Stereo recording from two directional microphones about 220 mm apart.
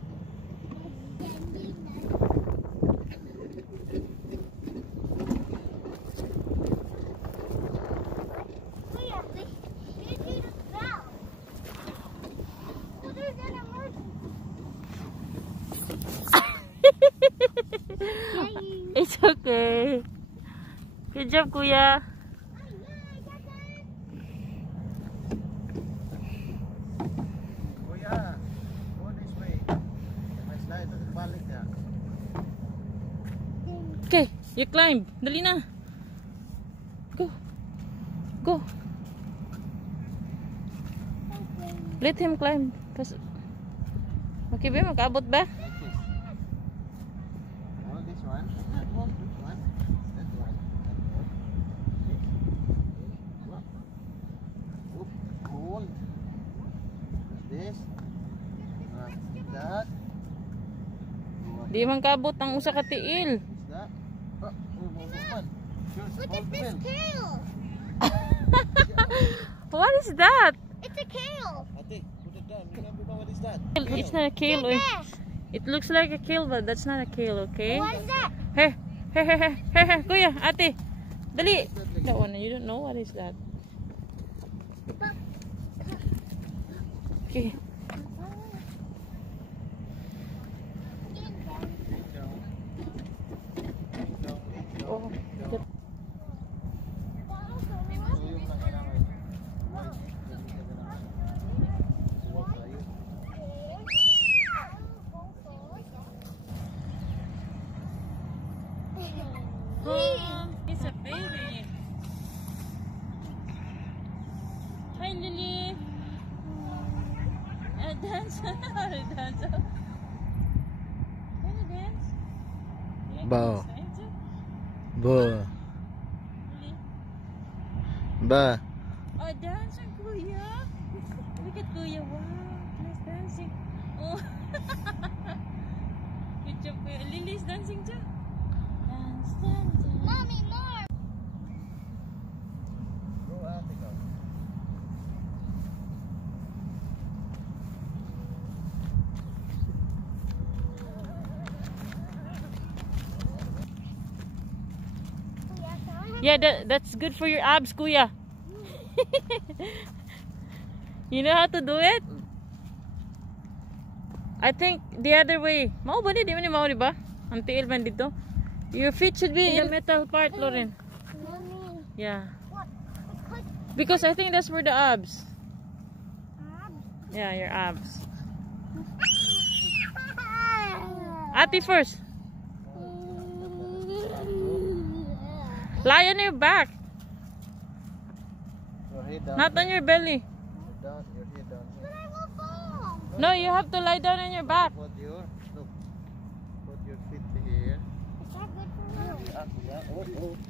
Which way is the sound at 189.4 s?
5° right (ahead or behind).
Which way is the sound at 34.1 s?
20° right (ahead or behind).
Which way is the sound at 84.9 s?
45° left (ahead or behind).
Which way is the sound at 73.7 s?
5° right (ahead or behind).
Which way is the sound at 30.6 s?
15° left (ahead or behind).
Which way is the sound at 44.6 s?
15° right (ahead or behind).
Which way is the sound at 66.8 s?
45° right (ahead or behind).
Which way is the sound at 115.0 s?
Centre (ahead or behind).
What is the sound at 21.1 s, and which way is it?
Speech, 10° right (ahead or behind).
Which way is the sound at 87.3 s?
10° right (ahead or behind).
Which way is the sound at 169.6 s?
45° right (ahead or behind).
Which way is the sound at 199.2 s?
10° right (ahead or behind).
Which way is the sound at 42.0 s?
10° right (ahead or behind).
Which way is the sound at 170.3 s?
20° right (ahead or behind).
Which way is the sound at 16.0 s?
20° right (ahead or behind).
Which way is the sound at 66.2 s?
45° right (ahead or behind).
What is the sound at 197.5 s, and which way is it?
Vehicle, centre (ahead or behind).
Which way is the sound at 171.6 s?
5° right (ahead or behind).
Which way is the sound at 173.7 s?
20° right (ahead or behind).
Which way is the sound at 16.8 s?
5° right (ahead or behind).